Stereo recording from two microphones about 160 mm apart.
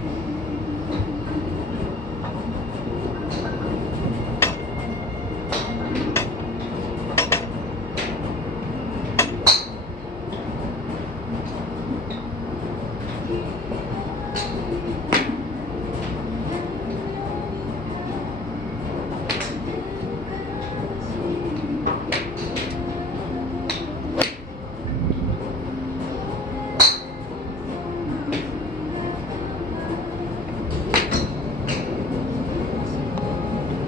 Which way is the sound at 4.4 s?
15° left (ahead or behind).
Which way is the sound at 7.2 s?
15° left (ahead or behind).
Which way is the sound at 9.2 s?
15° left (ahead or behind).